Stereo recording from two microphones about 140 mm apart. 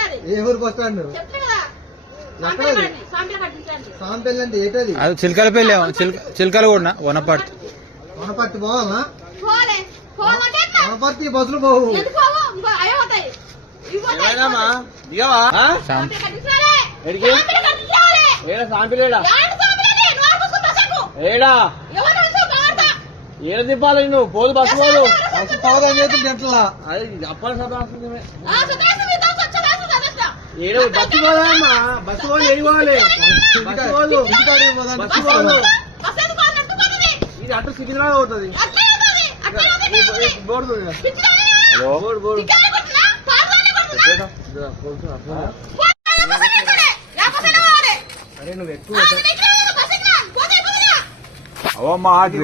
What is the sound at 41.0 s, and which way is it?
Speech, 40° right (ahead or behind).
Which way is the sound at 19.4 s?
45° right (ahead or behind).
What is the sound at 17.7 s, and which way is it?
Children playing, 45° right (ahead or behind).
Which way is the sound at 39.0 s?
40° right (ahead or behind).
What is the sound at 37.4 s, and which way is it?
Speech, 35° right (ahead or behind).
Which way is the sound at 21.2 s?
45° right (ahead or behind).